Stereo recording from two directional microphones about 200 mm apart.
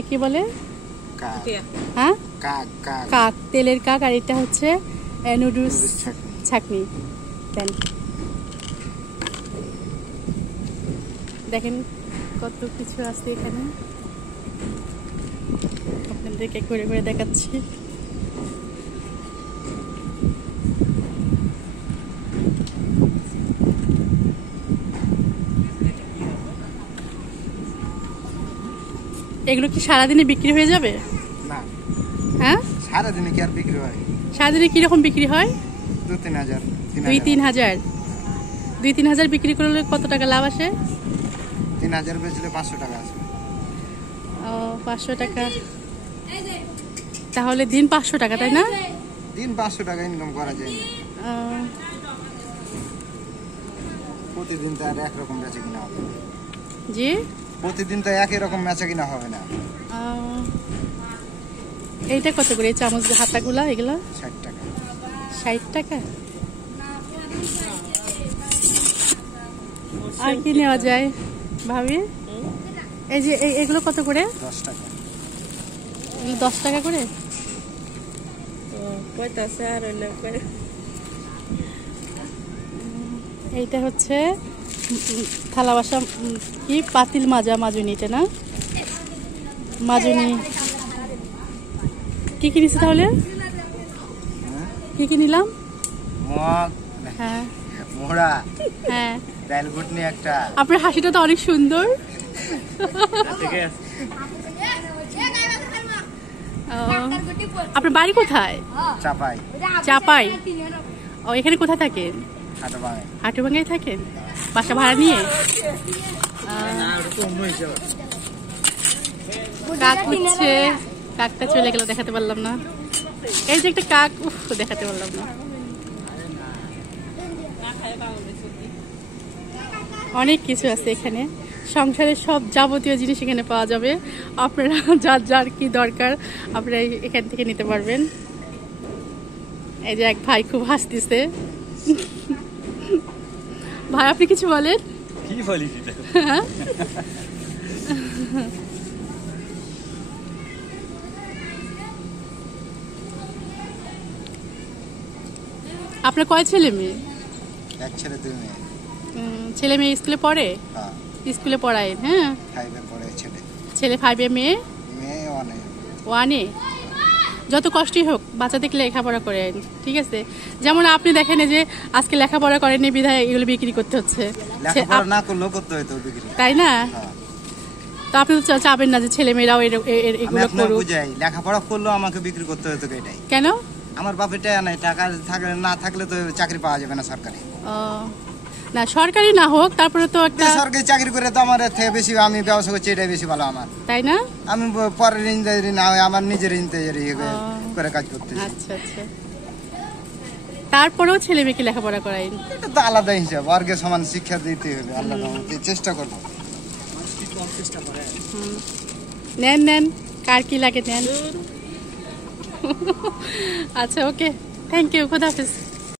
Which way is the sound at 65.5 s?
5° left (ahead or behind).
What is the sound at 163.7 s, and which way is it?
Speech, centre (ahead or behind).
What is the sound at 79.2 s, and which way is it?
Speech, 40° right (ahead or behind).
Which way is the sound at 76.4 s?
5° left (ahead or behind).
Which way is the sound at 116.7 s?
50° left (ahead or behind).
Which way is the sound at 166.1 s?
Centre (ahead or behind).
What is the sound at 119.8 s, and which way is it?
A woman's voice, 5° left (ahead or behind).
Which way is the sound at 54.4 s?
25° right (ahead or behind).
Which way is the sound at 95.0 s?
15° left (ahead or behind).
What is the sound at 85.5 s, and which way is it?
A woman's voice, centre (ahead or behind).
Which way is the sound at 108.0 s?
Centre (ahead or behind).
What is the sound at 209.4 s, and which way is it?
A man's voice, 5° left (ahead or behind).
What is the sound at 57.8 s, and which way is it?
Speech, 15° left (ahead or behind).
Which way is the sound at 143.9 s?
5° left (ahead or behind).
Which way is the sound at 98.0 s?
10° left (ahead or behind).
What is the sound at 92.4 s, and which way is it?
Speech, 5° right (ahead or behind).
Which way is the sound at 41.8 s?
Centre (ahead or behind).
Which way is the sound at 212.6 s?
Centre (ahead or behind).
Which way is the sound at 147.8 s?
Centre (ahead or behind).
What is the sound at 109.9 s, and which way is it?
A woman's voice, centre (ahead or behind).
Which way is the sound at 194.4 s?
Centre (ahead or behind).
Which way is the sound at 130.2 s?
5° left (ahead or behind).